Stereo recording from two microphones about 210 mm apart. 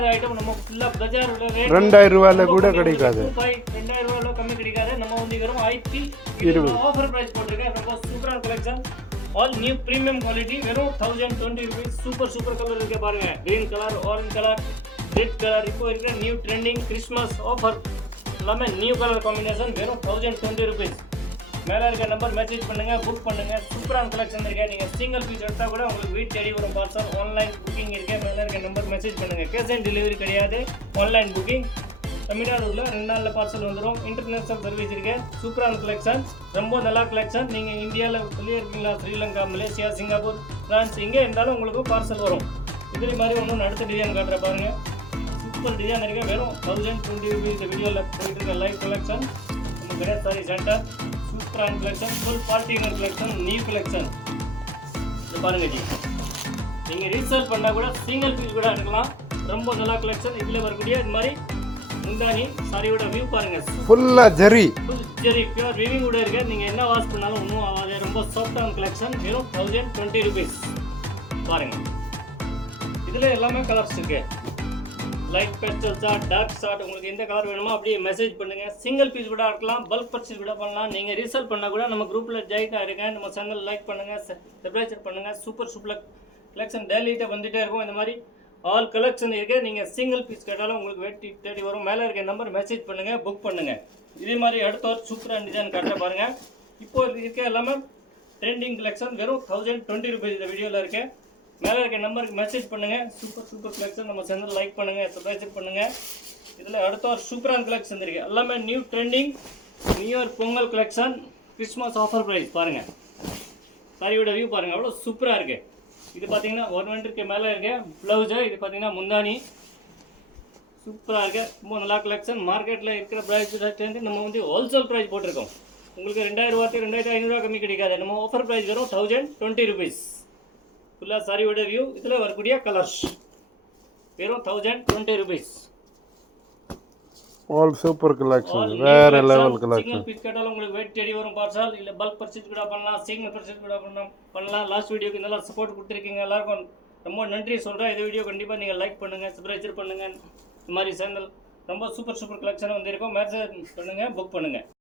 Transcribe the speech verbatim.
Item நம்ம ஃபுல்லா பஜார் rate ரெண்டாயிரம் ரூபாயில கூட கிடைக்காது. ரெண்டாயிரம் ரூபாயில கம்மி கிடைக்காது. நம்ம வந்து வெறும் ஆயிரத்தி இருபது ஆஃபர் பிரைஸ் போட்டுருக்கேன். ரொம்ப சூப்பரான collection, all new premium quality. வெறும் thousand twenty rupees. Super super colour இருக்கு பாருங்க. Green colour, orange colour, red colour. இப்போ இருக்கிற நியூ ட்ரெண்டிங் கிறிஸ்மஸ் ஆஃபர் எல்லாமே நியூ கலர் காம்பினேஷன். வெறும் தௌசண்ட் டுவெண்ட்டி ருபீஸ். மேலே இருக்க நம்பர் மெசேஜ் பண்ணுங்க, புக் பண்ணுங்க. சூப்பரான கலெக்ஷன் இருக்கேன். நீங்கள் சிங்கிள் பீஸ் எடுத்தால் கூட உங்களுக்கு வீட்டு தேடி வரும் பார்சல். ஆன்லைன் புக்கிங் இருக்கேன். மேலே இருக்க நம்பர் மெசேஜ் பண்ணுங்க. கேஷ் ஆன் டெலிவரி கிடையாது, ஆன்லைன் புக்கிங். தமிழ்நாடுல ரெண்டு நாளில் பார்சல் வந்துடும். இன்டர்நேஷனல் சர்வீஸ் இருக்கேன். சூப்பரான கலெக்ஷன், ரொம்ப நல்ல கலெக்ஷன். நீங்கள் இந்தியாவில் வெளியே இருக்கீங்களா, ஸ்ரீலங்கா, மலேசியா, சிங்கப்பூர், பிரான்ஸ், எங்கே இருந்தாலும் உங்களுக்கு பார்சல் வரும். இதே மாதிரி ஒன்றும் அடுத்த டிசைன் காட்டுற பாருங்க. சூப்பர் டிசைன் இருக்கேன். வெறும் தௌசண்ட் டுவெண்ட்டி ருபீஸ். இந்த வீடியோவில் போயிட்டு இருக்க லைவ் கலெக்ஷன் நம்ம கணேஷ் சாரி சென்டர். சூப்பரான collection, full particle collection, new collection. இது பாருங்க ஜி, நீங்கள் ரீசேல் பண்ணால் கூட சிங்கிள் பீஸ் கூட எடுக்கலாம். ரொம்ப நல்ல கலெக்ஷன். இதில் வரக்கூடிய இது மாதிரி முந்தானி சாரியோட வியூ பாருங்க. ஃபுல்லா zari, full zari pure weaving கூட இருக்கு. நீங்க என்ன வாஷ் பண்ணாலும் ஒன்றும் ஆகாது. ரொம்ப சாஃப்டான கலெக்ஷன். வெறும் தௌசண்ட் டுவெண்ட்டி ருபீஸ். பாருங்க, இதுல எல்லாமே கலர்ஸ் இருக்கு. Light pastel short, dark short, உங்களுக்கு எந்த கலர் வேணுமோ அப்படியே மெசேஜ் பண்ணுங்க. சிங்கிள் பீஸ் கூட இருக்கலாம், பல்க் பர்ச்சேஸ் கூட பண்ணலாம். நீங்க ரீசேல் பண்ணா கூட நம்ம குரூப்ல ஜாயின் ஆயிருங்க. நம்ம சேனல் லைக் பண்ணுங்க, சப்ஸ்கிரைப் பண்ணுங்க. சூப்பர் சூப்பர் கலெக்ஷன் டெய்லிட்ட வந்துட்டே இருக்கும். இந்த மாதிரி ஆல் கலெக்ஷன் இருக்கு. நீங்கள் சிங்கிள் பீஸ் கேட்டாலும் உங்களுக்கு வெட்டி தேடி வரும். மேலே இருக்க நம்பர் மெசேஜ் பண்ணுங்க, புக் பண்ணுங்க. இதே மாதிரி அடுத்த ஒரு சூப்பரான டிசைன் காட்ட பாருங்க. இப்போ இருக்க எல்லாமே ட்ரெண்டிங் கலெக்ஷன். வெறும் தௌசண்ட் டுவெண்ட்டி ருபீஸ் இந்த வீடியோவில் இருக்கு. மேலே இருக்க நம்பருக்கு மெசேஜ் பண்ணுங்க. Super super collection. நம்ம சேனல் லைக் பண்ணுங்க, சப்ஸ்கிரைப் பண்ணுங்க. இதில் அடுத்த ஒரு சூப்பரான கலெக்ஷன் இருக்கு. எல்லாமே new trending new year Pongal collection, Christmas offer price. பாருங்க, சாரியோட வியூ பாருங்க, அவ்வளோ சூப்பராக இருக்கு. இது பார்த்தீங்கன்னா ஒரு மீட்டருக்கு மேலே இருக்கு ப்ளவுஸு. இது பார்த்தீங்கன்னா முந்தானி சூப்பராக இருக்கு. ரொம்ப நல்லா கலெக்ஷன். மார்க்கெட்டில் இருக்கிற ப்ரைஸ் வந்து நம்ம வந்து ஹோல்சேல் ப்ரைஸ் போட்டிருக்கோம். உங்களுக்கு ரெண்டாயிரம் ரூபாய்க்கு ரெண்டாயிரத்தி ஐநூறுரூவா கம்மி கிடைக்காது. நம்ம ஆஃபர் ப்ரைஸ் வரும் தௌசண்ட் டுவெண்ட்டி ருபீஸ். ஃபுல்லாக சாரியோட வியூ. இதில் வரக்கூடிய கலர்ஸ் வெறும் thousand twenty rupees. All super collection, வேற லெவல் கலெக்ஷன். சிங்கிள் பீஸ் கேட்டாலும் உங்களுக்கு வெயிட் தேடி வரும் பார்சல். இல்லை பல்க் பர்ச்சேஸ் கூட பண்ணலாம், சிங்கிள் பர்ச்சேஸ் கூட பண்ணலாம் பண்ணலாம் லாஸ்ட் வீடியோக்கு நல்லா சப்போர்ட் கொடுத்துருக்கீங்க. எல்லாருக்கும் ரொம்ப நன்றி சொல்கிறேன். இந்த வீடியோ கண்டிப்பாக நீங்கள் லைக் பண்ணுங்கள், சப்ஸ்கிரைப் பண்ணுங்கள். இந்த மாதிரி சேனல் ரொம்ப சூப்பர் சூப்பர் கலெக்ஷன் வந்துருக்கும். மெசேஜ் பண்ணுங்கள், புக் பண்ணுங்கள்.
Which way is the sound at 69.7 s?
35° left (ahead or behind).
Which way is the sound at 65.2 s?
35° left (ahead or behind).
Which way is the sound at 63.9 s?
5° right (ahead or behind).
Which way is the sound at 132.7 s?
35° left (ahead or behind).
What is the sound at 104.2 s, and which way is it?
Speech, 35° left (ahead or behind).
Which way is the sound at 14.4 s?
35° left (ahead or behind).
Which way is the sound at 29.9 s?
45° left (ahead or behind).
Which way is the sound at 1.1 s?
35° left (ahead or behind).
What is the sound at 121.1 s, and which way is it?
Speech, 30° left (ahead or behind).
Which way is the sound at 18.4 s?
25° left (ahead or behind).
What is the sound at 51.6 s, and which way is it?
Speech, 35° left (ahead or behind).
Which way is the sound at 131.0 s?
35° left (ahead or behind).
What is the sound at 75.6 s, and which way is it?
A man's voice, 40° left (ahead or behind).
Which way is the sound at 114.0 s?
35° left (ahead or behind).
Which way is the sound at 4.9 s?
30° left (ahead or behind).